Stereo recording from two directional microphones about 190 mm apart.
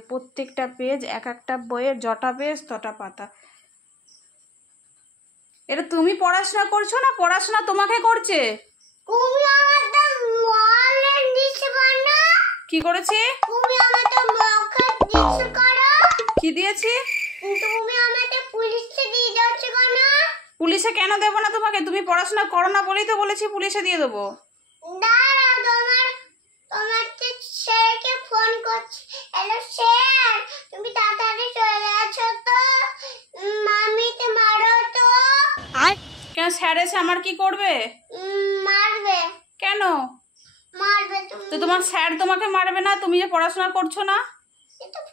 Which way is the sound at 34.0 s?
25° right (ahead or behind).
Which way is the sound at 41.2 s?
5° right (ahead or behind).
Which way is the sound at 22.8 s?
Centre (ahead or behind).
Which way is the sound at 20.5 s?
10° right (ahead or behind).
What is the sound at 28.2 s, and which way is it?
Child singing, 25° right (ahead or behind).